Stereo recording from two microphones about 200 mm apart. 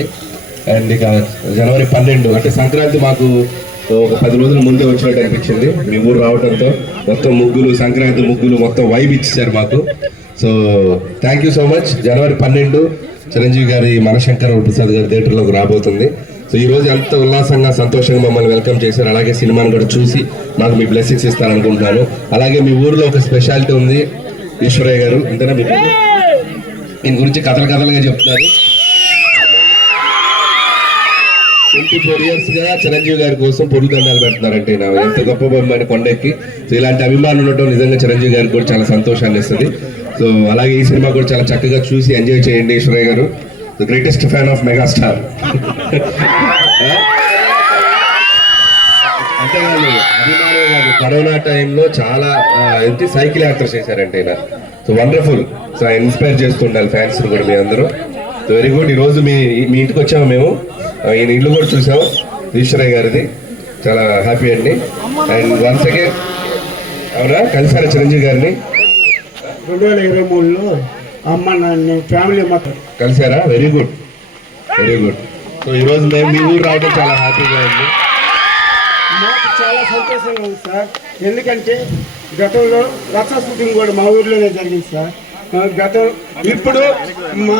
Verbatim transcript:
And ఇక జనవరి పన్నెండు అంటే సంక్రాంతి మాకు ఒక పది రోజుల ముందే వచ్చినట్టు అనిపించింది మీ ఊరు రావడంతో. మొత్తం ముగ్గులు, సంక్రాంతి ముగ్గులు మొత్తం వైబ్ ఇచ్చేసారు మాకు. So thank you so much. జనవరి పన్నెండు చిరంజీవి గారి మనశంకర ప్రసాద్ గారి థియేటర్లోకి రాబోతుంది. సో ఈ రోజు అంత ఉల్లాసంగా సంతోషంగా మమ్మల్ని వెల్కమ్ చేశారు. అలాగే సినిమాను కూడా చూసి మాకు మీ బ్లెస్సింగ్స్ ఇస్తారనుకుంటున్నాను. అలాగే మీ ఊర్లో ఒక స్పెషాలిటీ ఉంది, ఈశ్వరయ్య గారు అంతేనా, మీకు దీని గురించి కథలు కథలుగా చెప్తున్నారు. ట్వంటీ ఫోర్ ఇయర్స్ గా చిరంజీవి గారి కోసం పొరుగు దండాలు పెడుతున్నారంటే నా ఎంత గొప్ప బొమ్మని కొండెక్కి. సో ఇలాంటి అభిమానులు ఉండటం నిజంగా చిరంజీవి గారికి కూడా చాలా సంతోషాన్ని ఇస్తుంది. సో అలాగే ఈ సినిమా కూడా చాలా చక్కగా చూసి ఎంజాయ్ చేయండి. ఈశ్వరయ్య గారు the greatest fan of megastar. అంతేకాదు అభిమానులు కాదు, కరోనా టైంలో చాలా ఎంత సైకిల్ యాత్ర చేశారంటే ఈయన. So wonderful. So inspire చేస్తుండాలి fans కూడా మీ అందరూ. So very good. ఈరోజు మీ మీ ఇంటికి వచ్చాము మేము, ఈయన ఇల్లు కూడా చూసాం ఈశ్వరయ్య గారిది. చాలా హ్యాపీ అండి. అండ్ వన్స్ అగైన్ అవునా కలిసారా చిరంజీవి గారిని రెండు వేల ఇరవై మూడులో అమ్మ నాన్న ఫ్యామిలీ మొత్తం కలిసారా? Very good, very good. So ఈరోజు మేము మీ ఊరు రావడం చాలా హ్యాపీగా ఉంది. మాకు చాలా సంతోషంగా ఉంది సార్. ఎందుకంటే గతంలో రచ్చ షూటింగ్ కూడా మా ఊర్లోనే జరిగింది సార్. గతం ఇప్పుడు మా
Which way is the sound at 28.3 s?
40° right (ahead or behind).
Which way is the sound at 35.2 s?
40° left (ahead or behind).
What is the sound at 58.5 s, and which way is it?
A man's voice, 45° left (ahead or behind).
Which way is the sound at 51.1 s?
45° left (ahead or behind).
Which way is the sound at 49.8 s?
30° right (ahead or behind).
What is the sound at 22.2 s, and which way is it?
A man's voice, 40° left (ahead or behind).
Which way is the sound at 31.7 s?
40° left (ahead or behind).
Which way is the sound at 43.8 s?
40° left (ahead or behind).